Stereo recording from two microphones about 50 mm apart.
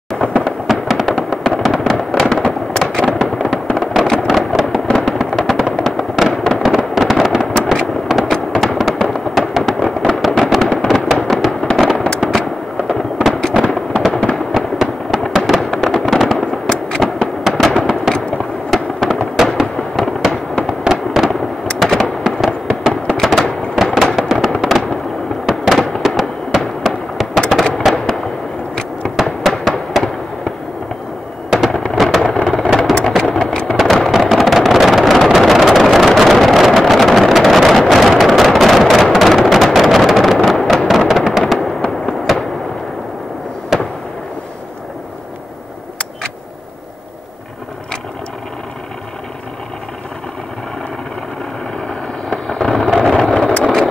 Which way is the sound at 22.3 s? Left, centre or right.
Centre.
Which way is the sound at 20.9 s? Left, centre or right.
Centre.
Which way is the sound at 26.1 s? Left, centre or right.
Centre.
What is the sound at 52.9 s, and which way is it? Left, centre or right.
Vehicle, centre.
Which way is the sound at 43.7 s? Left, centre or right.
Centre.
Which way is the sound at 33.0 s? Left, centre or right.
Centre.